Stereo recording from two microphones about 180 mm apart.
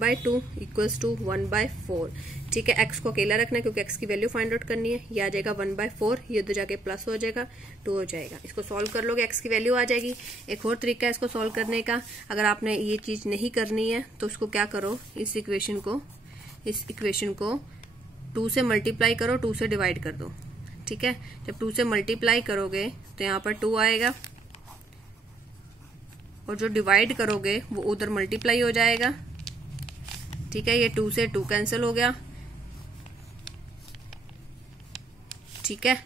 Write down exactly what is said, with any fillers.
By two equals to one by four. ठीक है, x को अकेला रखना है क्योंकि एक्स की वैल्यू फाइंड आउट करनी है। ये आ जाएगा वन बाय फोर, ये तो जाके प्लस हो जाएगा, टू हो जाएगा। इसको सॉल्व कर लोगे, एक्स की वैल्यू आ जाएगी। एक और तरीका है इसको सॉल्व करने का, अगर आपने ये चीज नहीं करनी है तो उसको क्या करो, इस इक्वेशन को इस इक्वेशन को टू से मल्टीप्लाई करो, टू से डिवाइड कर दो। ठीक है, जब टू से मल्टीप्लाई करोगे तो यहाँ पर टू आएगा और जो डिवाइड करोगे वो उधर मल्टीप्लाई हो जाएगा। ठीक है, ये टू से टू कैंसिल हो गया। ठीक है,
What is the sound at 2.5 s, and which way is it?
A woman's voice, 5° right (ahead or behind).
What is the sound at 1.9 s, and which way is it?
Speech, 20° right (ahead or behind).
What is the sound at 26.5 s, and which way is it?
Speech, 5° right (ahead or behind).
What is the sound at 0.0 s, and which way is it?
Speech, 5° right (ahead or behind).